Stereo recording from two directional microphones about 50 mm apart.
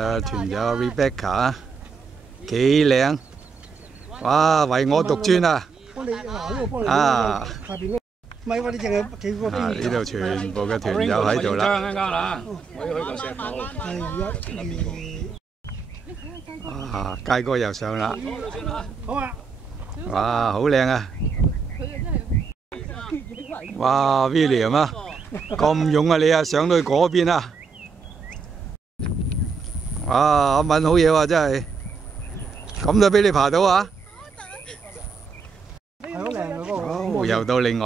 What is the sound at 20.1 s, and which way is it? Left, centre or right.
Speech, centre.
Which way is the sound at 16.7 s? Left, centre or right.
Centre.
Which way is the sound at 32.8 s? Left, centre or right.
Centre.